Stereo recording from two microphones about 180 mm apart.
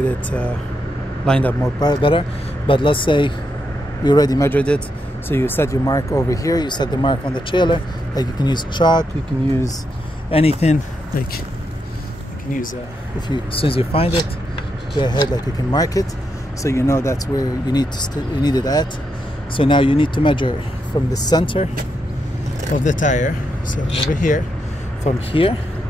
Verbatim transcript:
it uh, lined up more better. But let's say you already measured it, so you set your mark over here, you set the mark on the trailer. Like you can use chalk, you can use anything, like you can use uh, if you as soon as you find it, go ahead, like you can mark it so you know that's where you need to you need it at. So now you need to measure from the center of the tire, so over here, from here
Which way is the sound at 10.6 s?
40° left (ahead or behind).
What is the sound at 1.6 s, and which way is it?
Speech, 20° left (ahead or behind).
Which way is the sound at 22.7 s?
45° left (ahead or behind).